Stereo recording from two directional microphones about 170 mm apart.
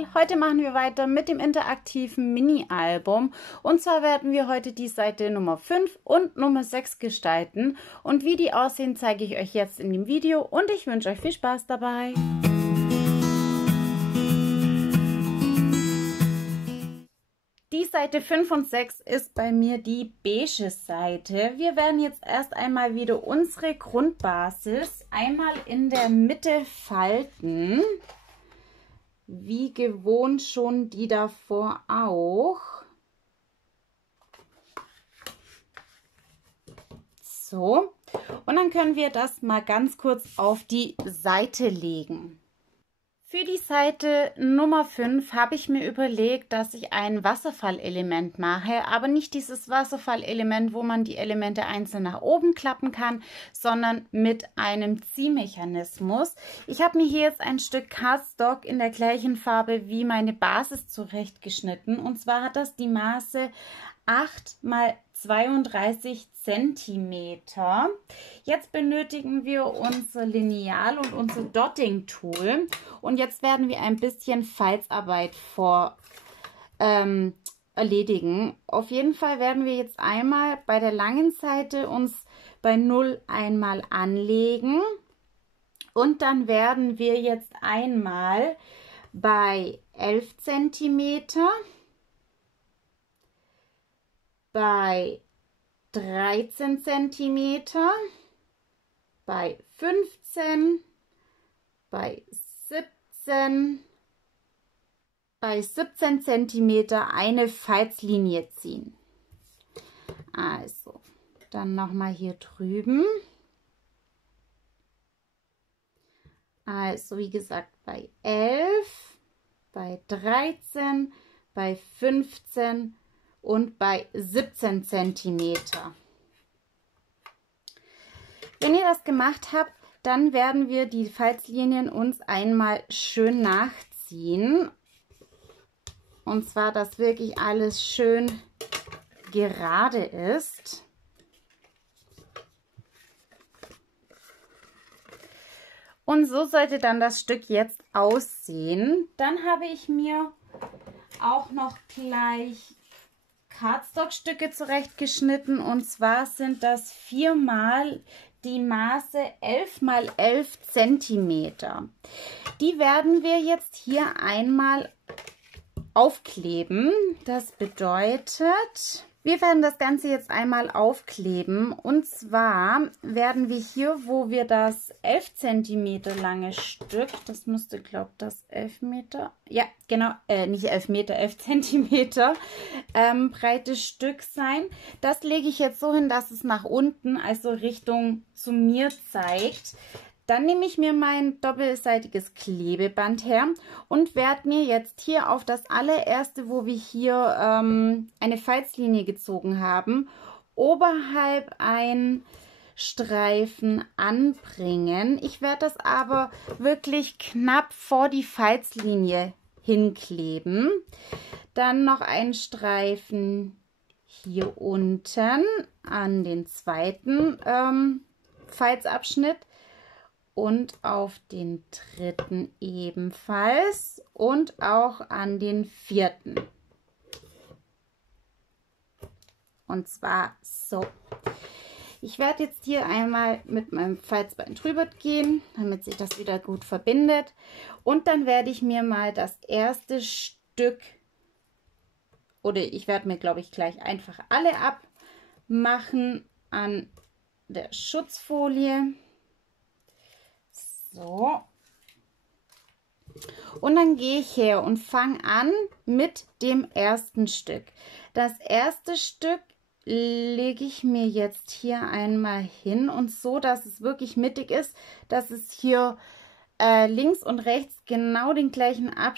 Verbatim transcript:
Heute machen wir weiter mit dem interaktiven Mini-Album und zwar werden wir heute die Seite Nummer fünf und Nummer sechs gestalten und wie die aussehen, zeige ich euch jetzt in dem Video und ich wünsche euch viel Spaß dabei. Die Seite fünf und sechs ist bei mir die beige Seite. Wir werden jetzt erst einmal wieder unsere Grundbasis einmal in der Mitte falten. Wie gewohnt schon die davor auch. So, und dann können wir das mal ganz kurz auf die Seite legen. Für die Seite Nummer fünf habe ich mir überlegt, dass ich ein Wasserfallelement mache, aber nicht dieses Wasserfallelement, wo man die Elemente einzeln nach oben klappen kann, sondern mit einem Ziehmechanismus. Ich habe mir hier jetzt ein Stück Cardstock in der gleichen Farbe wie meine Basis zurechtgeschnitten und zwar hat das die Maße acht mal zweiunddreißig Zentimeter. Jetzt benötigen wir unser Lineal und unser Dotting Tool und jetzt werden wir ein bisschen Falzarbeit vor ähm, erledigen. Auf jeden Fall werden wir jetzt einmal bei der langen Seite uns bei null einmal anlegen und dann werden wir jetzt einmal bei elf Zentimeter, bei dreizehn Zentimeter, bei fünfzehn, bei siebzehn, bei siebzehn Zentimeter eine Falzlinie ziehen. Also, dann nochmal hier drüben. Also, wie gesagt, bei elf, bei dreizehn, bei fünfzehn und bei siebzehn Zentimeter. Wenn ihr das gemacht habt, dann werden wir die Falzlinien uns einmal schön nachziehen. Und zwar, dass wirklich alles schön gerade ist. Und so sollte dann das Stück jetzt aussehen. Dann habe ich mir auch noch gleich Cardstock-Stücke zurechtgeschnitten und zwar sind das viermal die Maße elf mal elf Zentimeter. Die werden wir jetzt hier einmal aufkleben. Das bedeutet, wir werden das Ganze jetzt einmal aufkleben und zwar werden wir hier, wo wir das elf Zentimeter lange Stück, das müsste, glaube ich, das elf Meter, ja genau, äh, nicht elf Meter, elf Zentimeter ähm, breites Stück sein. Das lege ich jetzt so hin, dass es nach unten, also Richtung zu mir zeigt. Dann nehme ich mir mein doppelseitiges Klebeband her und werde mir jetzt hier auf das allererste, wo wir hier ähm, eine Falzlinie gezogen haben, oberhalb ein Streifen anbringen. Ich werde das aber wirklich knapp vor die Falzlinie hinkleben. Dann noch einen Streifen hier unten an den zweiten ähm, Falzabschnitt. Und auf den dritten ebenfalls und auch an den vierten. Und zwar so. Ich werde jetzt hier einmal mit meinem Falzband drüber gehen, damit sich das wieder gut verbindet. Und dann werde ich mir mal das erste Stück, oder ich werde mir, glaube ich, gleich einfach alle abmachen an der Schutzfolie. So, und dann gehe ich her und fange an mit dem ersten Stück. Das erste Stück lege ich mir jetzt hier einmal hin und so, dass es wirklich mittig ist, dass es hier äh, links und rechts genau den gleichen Abstand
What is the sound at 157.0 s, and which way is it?
A woman's voice, 35° right (ahead or behind).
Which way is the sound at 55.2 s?
25° right (ahead or behind).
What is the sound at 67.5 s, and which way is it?
A woman's voice, 45° right (ahead or behind).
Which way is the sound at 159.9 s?
25° right (ahead or behind).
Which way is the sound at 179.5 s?
25° right (ahead or behind).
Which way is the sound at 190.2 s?
35° right (ahead or behind).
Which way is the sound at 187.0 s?
40° right (ahead or behind).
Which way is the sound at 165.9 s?
30° right (ahead or behind).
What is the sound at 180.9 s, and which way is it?
Speech, 30° right (ahead or behind).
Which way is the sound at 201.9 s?
40° right (ahead or behind).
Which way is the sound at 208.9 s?
20° right (ahead or behind).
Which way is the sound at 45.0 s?
10° right (ahead or behind).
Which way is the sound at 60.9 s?
30° right (ahead or behind).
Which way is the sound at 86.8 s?
35° right (ahead or behind).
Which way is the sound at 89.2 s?
20° right (ahead or behind).